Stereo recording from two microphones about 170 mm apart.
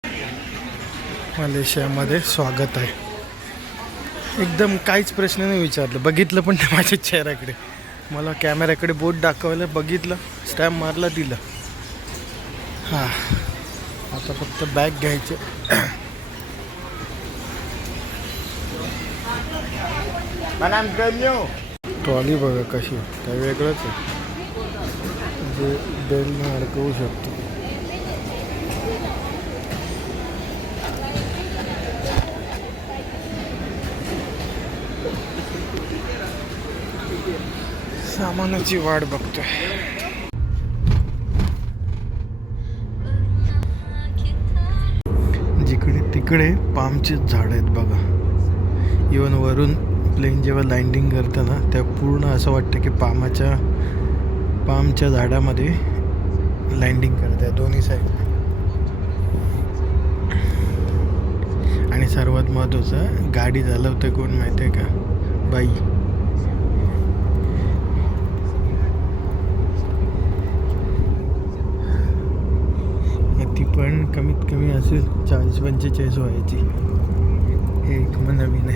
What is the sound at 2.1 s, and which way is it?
Speech, 15° left (ahead or behind).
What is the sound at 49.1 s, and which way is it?
Speech, 10° left (ahead or behind).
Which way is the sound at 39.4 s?
5° left (ahead or behind).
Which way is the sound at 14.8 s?
5° left (ahead or behind).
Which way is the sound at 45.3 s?
20° left (ahead or behind).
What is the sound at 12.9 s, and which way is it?
Speech, centre (ahead or behind).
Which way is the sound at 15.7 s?
15° left (ahead or behind).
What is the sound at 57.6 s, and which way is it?
Speech, 20° left (ahead or behind).